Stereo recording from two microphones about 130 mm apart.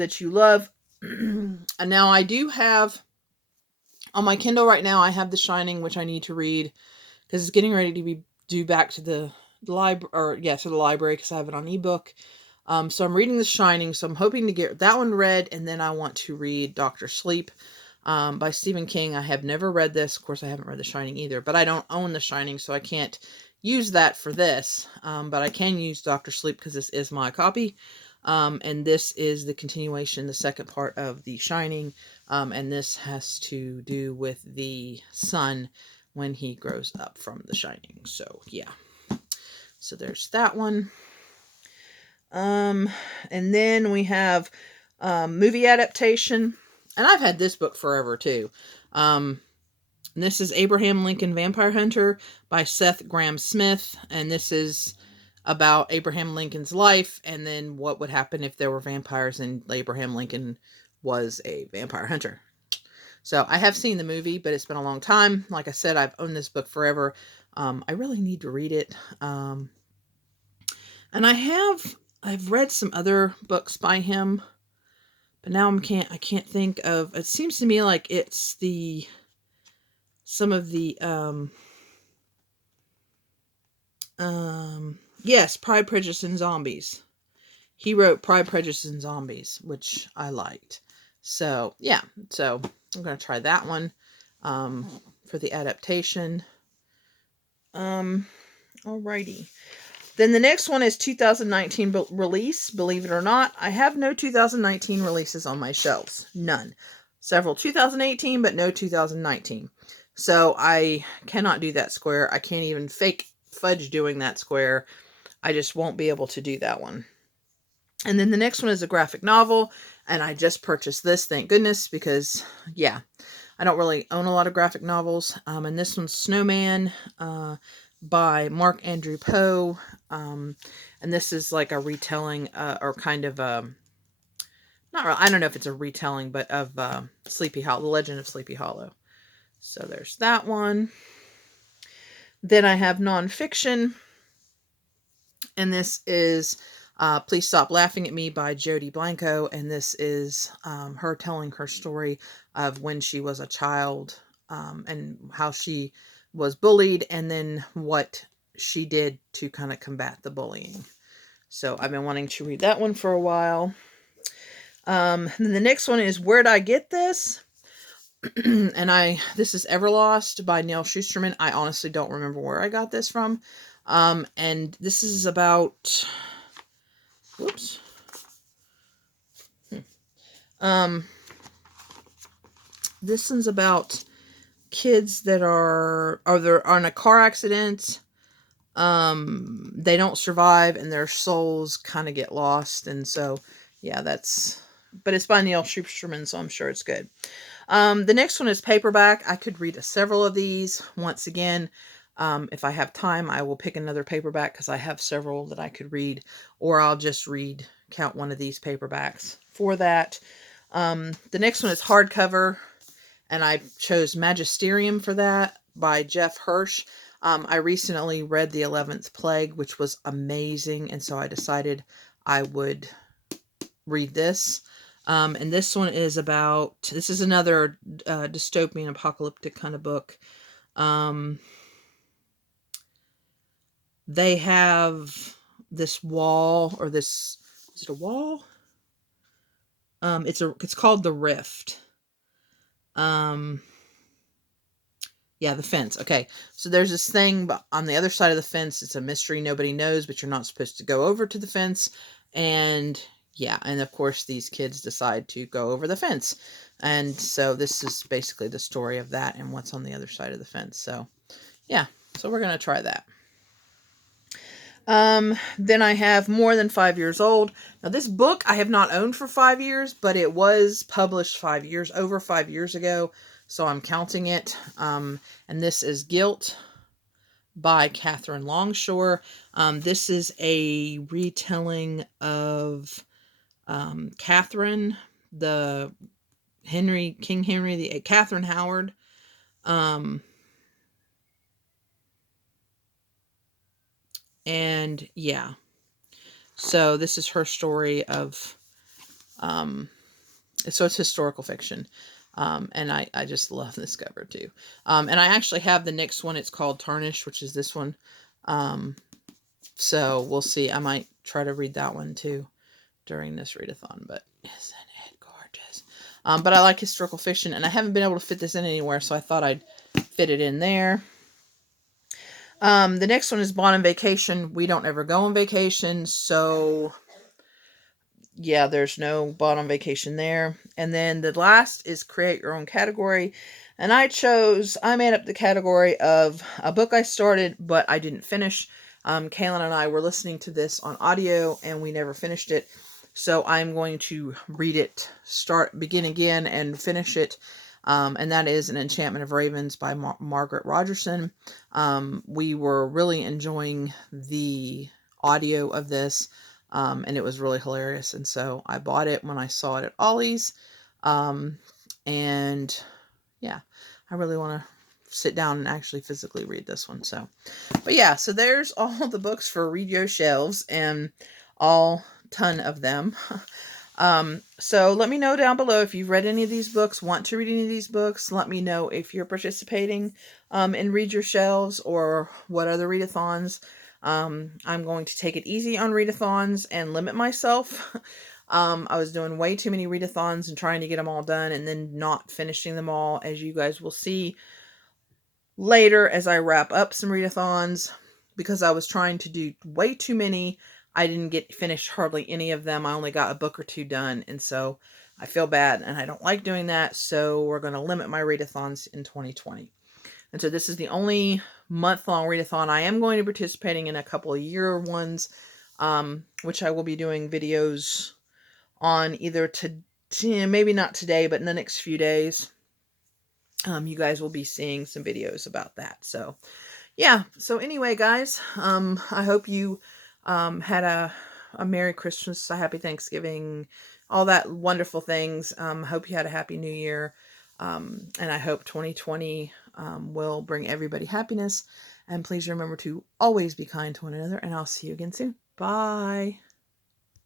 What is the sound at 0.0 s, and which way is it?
Speech, 10° right (ahead or behind).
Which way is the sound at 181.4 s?
25° right (ahead or behind).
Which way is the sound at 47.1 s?
35° right (ahead or behind).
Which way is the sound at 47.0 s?
30° right (ahead or behind).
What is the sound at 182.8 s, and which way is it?
Speech, 35° right (ahead or behind).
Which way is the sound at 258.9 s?
30° right (ahead or behind).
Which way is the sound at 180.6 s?
30° right (ahead or behind).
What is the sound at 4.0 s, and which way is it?
Speech, 35° right (ahead or behind).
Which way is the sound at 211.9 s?
20° right (ahead or behind).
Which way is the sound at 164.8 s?
5° left (ahead or behind).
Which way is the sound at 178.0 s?
20° right (ahead or behind).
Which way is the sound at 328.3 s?
5° right (ahead or behind).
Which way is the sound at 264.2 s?
5° left (ahead or behind).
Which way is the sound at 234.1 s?
45° right (ahead or behind).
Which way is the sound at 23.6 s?
35° right (ahead or behind).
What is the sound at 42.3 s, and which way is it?
Speech, centre (ahead or behind).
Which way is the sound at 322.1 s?
Centre (ahead or behind).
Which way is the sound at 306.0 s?
40° right (ahead or behind).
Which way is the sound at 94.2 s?
35° right (ahead or behind).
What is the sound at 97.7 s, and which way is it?
Speech, 15° right (ahead or behind).